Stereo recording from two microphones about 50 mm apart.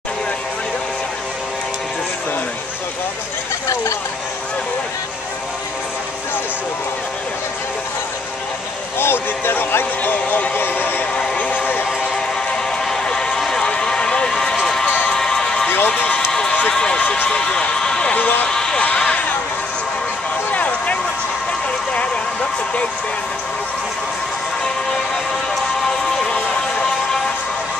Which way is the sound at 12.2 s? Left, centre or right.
Centre.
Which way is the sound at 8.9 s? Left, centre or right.
Left.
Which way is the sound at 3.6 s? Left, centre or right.
Left.